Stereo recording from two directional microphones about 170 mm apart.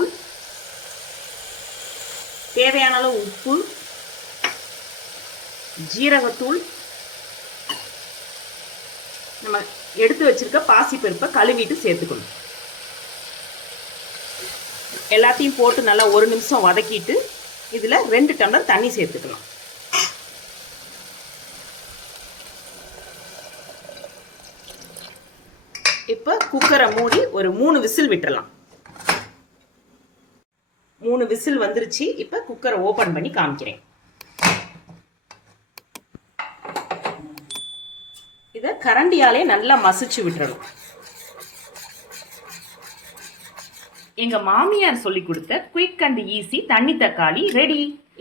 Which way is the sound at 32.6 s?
50° left (ahead or behind).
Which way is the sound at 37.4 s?
Centre (ahead or behind).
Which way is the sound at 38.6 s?
45° left (ahead or behind).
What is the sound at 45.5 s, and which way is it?
A woman's voice, 20° left (ahead or behind).